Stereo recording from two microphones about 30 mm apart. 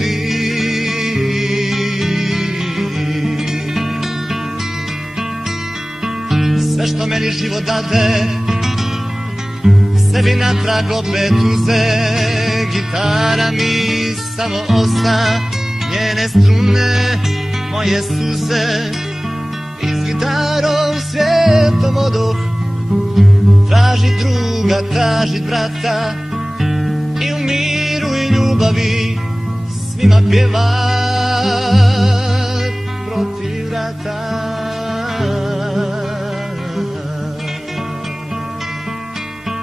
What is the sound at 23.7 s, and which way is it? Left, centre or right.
Music, centre.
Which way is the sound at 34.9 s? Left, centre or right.
Centre.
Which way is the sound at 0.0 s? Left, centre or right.
Centre.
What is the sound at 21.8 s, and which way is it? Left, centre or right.
Music, centre.